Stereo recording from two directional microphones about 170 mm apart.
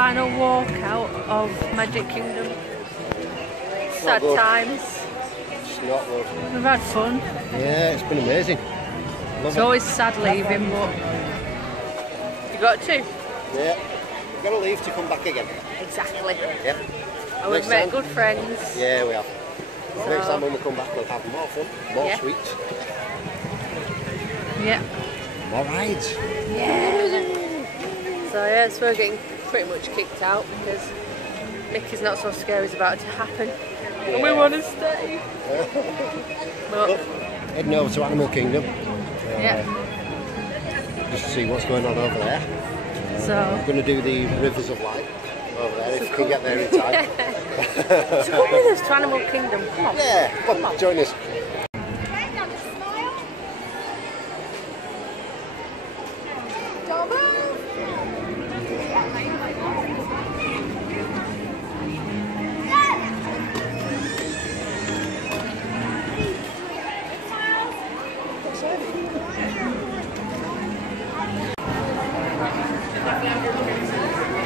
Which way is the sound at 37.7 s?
30° left (ahead or behind).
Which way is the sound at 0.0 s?
10° right (ahead or behind).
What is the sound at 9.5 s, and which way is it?
Speech, 5° right (ahead or behind).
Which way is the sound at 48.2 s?
15° right (ahead or behind).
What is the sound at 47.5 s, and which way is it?
Speech, 30° left (ahead or behind).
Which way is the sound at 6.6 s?
15° right (ahead or behind).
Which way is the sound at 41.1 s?
35° left (ahead or behind).